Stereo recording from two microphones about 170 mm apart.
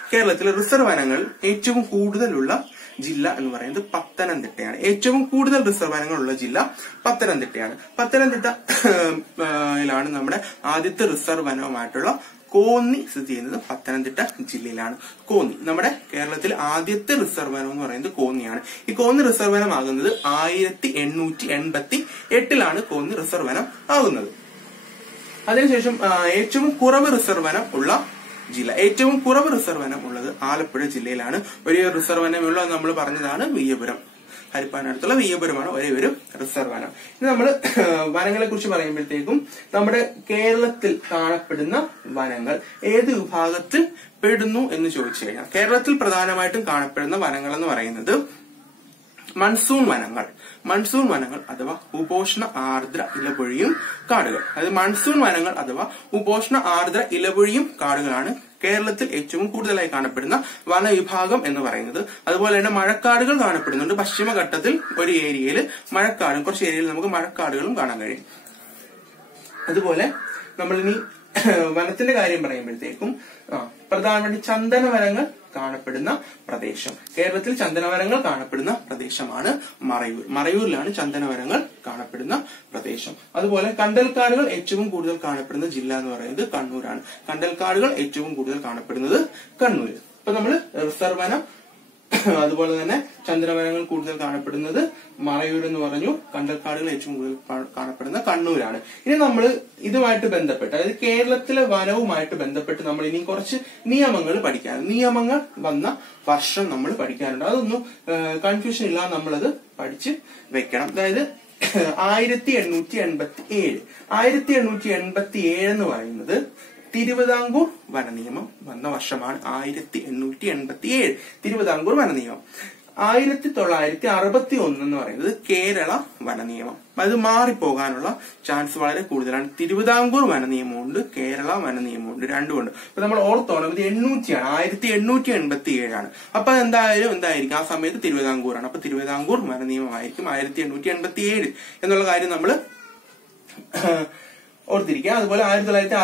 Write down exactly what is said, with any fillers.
കേരളത്തിലെ റിസർവ് വനങ്ങൾ ഏറ്റവും കൂടുതലുള്ള ജില്ല എന്ന് പറയുന്നത് പത്തനംതിട്ടയാണ്. ഏറ്റവും കൂടുതൽ റിസർവ് വനങ്ങളുള്ള ജില്ല പത്തനംതിട്ടയാണ്. പത്തനംതിട്ടയിലാണ് നമ്മുടെ ആദ്യത്തെ റിസർവ് വനവുമായിട്ടുള്ള കോന്നി സ്ഥിതി ചെയ്യുന്നത് പത്തനംതിട്ട ജില്ലയിലാണ്. കോന്നി നമ്മുടെ കേരളത്തിലെ ആദ്യത്തെ റിസർവ് വനം എന്ന് പറയുന്നത് കോന്നിയാണ്. ഈ കോന്നി റിസർവ് വനം ആകുന്നത് ആയിരത്തി എണ്ണൂറ്റി എൺപത്തി എട്ടിലാണ് കോന്നി റിസർവ് വനം ആകുന്നത്. അതിനുശേഷം ഏറ്റവും കുറവ് റിസർവ് വനം ഉള്ള ജില്ല ഏറ്റവും കുറവ് റിസർവ് വനം ഉള്ളത് ആലപ്പുഴ ജില്ലയിലാണ്. ഒരേ റിസർവ് വനമുള്ള നമ്മൾ പറഞ്ഞതാണ് വിയ്യപുരം. ഹരിപ്പാടിനടുത്തുള്ള വിയ്യപുരമാണ് ഒരേ ഒരു റിസർവ് വനം. ഇനി നമ്മൾ വനങ്ങളെ കുറിച്ച് പറയുമ്പോഴത്തേക്കും നമ്മുടെ കേരളത്തിൽ കാണപ്പെടുന്ന വനങ്ങൾ ഏത് വിഭാഗത്തിൽ പെടുന്നു എന്ന് ചോദിച്ചു കഴിഞ്ഞാൽ കേരളത്തിൽ പ്രധാനമായിട്ടും കാണപ്പെടുന്ന വനങ്ങൾ എന്ന് പറയുന്നത് മൺസൂൺ വനങ്ങൾ മൺസൂൺ വനങ്ങൾ അഥവാ ഉപോഷ്ണ ആർദ്ര ഇലപൊഴിയും കാടുകൾ. അതായത് മൺസൂൺ വനങ്ങൾ അഥവാ ഉപോഷ്ണ ആർദ്ര ഇലപൊഴിയും കാടുകളാണ് കേരളത്തിൽ ഏറ്റവും കൂടുതലായി കാണപ്പെടുന്ന വനവിഭാഗം എന്ന് പറയുന്നത്. അതുപോലെ തന്നെ മഴക്കാടുകൾ കാണപ്പെടുന്നുണ്ട്. പശ്ചിമഘട്ടത്തിൽ ഒരു ഏരിയയിൽ മഴക്കാടും കുറച്ച് ഏരിയയിൽ നമുക്ക് മഴക്കാടുകളും കാണാൻ കഴിയും. അതുപോലെ നമ്മളിനി വനത്തിന്റെ കാര്യം പറയുമ്പോഴത്തേക്കും പ്രധാനമായിട്ട് ചന്ദനവനങ്ങൾ കാണപ്പെടുന്ന പ്രദേശം കേരളത്തിൽ ചന്ദനവനങ്ങൾ കാണപ്പെടുന്ന പ്രദേശമാണ് മറയൂർ. മറയൂരിലാണ് ചന്ദനവനങ്ങൾ കാണപ്പെടുന്ന പ്രദേശം. അതുപോലെ കണ്ടൽക്കാടുകൾ ഏറ്റവും കൂടുതൽ കാണപ്പെടുന്ന ജില്ല എന്ന് പറയുന്നത് കണ്ണൂരാണ്. കണ്ടൽക്കാടുകൾ ഏറ്റവും കൂടുതൽ കാണപ്പെടുന്നത് കണ്ണൂര്. ഇപ്പൊ നമ്മള് റിസർവ് വനം അതുപോലെ തന്നെ ചന്ദനവനങ്ങൾ കൂടുതൽ കാണപ്പെടുന്നത് മറയൂർ എന്ന് പറഞ്ഞു. കണ്ടൽക്കാടുകൾ ഏറ്റവും കൂടുതൽ കാണപ്പെടുന്ന കണ്ണൂരാണ്. ഇനി നമ്മൾ ഇതുമായിട്ട് ബന്ധപ്പെട്ട് അതായത് കേരളത്തിലെ വനവുമായിട്ട് ബന്ധപ്പെട്ട് നമ്മൾ ഇനി കുറച്ച് നിയമങ്ങൾ പഠിക്കാൻ നിയമങ്ങൾ വന്ന വർഷം നമ്മൾ പഠിക്കാനുണ്ട്. അതൊന്നും കൺഫ്യൂഷൻ ഇല്ലാതെ നമ്മളത് പഠിച്ച് വെക്കണം. അതായത് ആയിരത്തി എണ്ണൂറ്റി എൺപത്തി ഏഴ് ആയിരത്തി എണ്ണൂറ്റി എൺപത്തി ഏഴ് എന്ന് പറയുന്നത് തിരുവിതാംകൂർ വന നിയമം വന്ന വർഷമാണ്. ആയിരത്തി എണ്ണൂറ്റി എൺപത്തി ഏഴ് തിരുവിതാംകൂർ വന നിയമം. ആയിരത്തി തൊള്ളായിരത്തി അറുപത്തി ഒന്ന് എന്ന് പറയുന്നത് കേരള വന നിയമം. അത് മാറിപ്പോകാനുള്ള ചാൻസ് വളരെ കൂടുതലാണ്. തിരുവിതാംകൂർ വന നിയമമുണ്ട്, കേരള വന നിയമമുണ്ട്, രണ്ടുമുണ്ട്. അപ്പൊ നമ്മൾ ഓർത്തോണം ഇത് എണ്ണൂറ്റിയാണ് ആയിരത്തി എണ്ണൂറ്റി എൺപത്തി ഏഴാണ്. അപ്പൊ എന്തായാലും എന്തായിരിക്കും ആ സമയത്ത് തിരുവിതാംകൂറാണ്. അപ്പൊ തിരുവിതാംകൂർ വന നിയമമായിരിക്കും ആയിരത്തി എണ്ണൂറ്റി എൺപത്തി ഏഴ് എന്നുള്ള കാര്യം നമ്മൾ ഓർത്തിരിക്കുക. അതുപോലെ ആയിരത്തി തൊള്ളായിരത്തി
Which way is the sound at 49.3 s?
10° left (ahead or behind).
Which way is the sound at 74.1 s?
Centre (ahead or behind).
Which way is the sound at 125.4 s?
5° left (ahead or behind).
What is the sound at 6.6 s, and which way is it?
Speech, 25° left (ahead or behind).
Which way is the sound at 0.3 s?
15° left (ahead or behind).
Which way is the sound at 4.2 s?
15° left (ahead or behind).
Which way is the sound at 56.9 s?
Centre (ahead or behind).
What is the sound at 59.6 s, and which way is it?
Speech, 10° left (ahead or behind).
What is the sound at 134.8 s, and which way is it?
Speech, 10° left (ahead or behind).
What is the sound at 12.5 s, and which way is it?
Speech, centre (ahead or behind).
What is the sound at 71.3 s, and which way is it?
Speech, centre (ahead or behind).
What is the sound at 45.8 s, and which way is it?
Speech, 10° left (ahead or behind).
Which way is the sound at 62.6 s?
10° left (ahead or behind).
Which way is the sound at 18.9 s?
Centre (ahead or behind).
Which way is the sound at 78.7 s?
20° left (ahead or behind).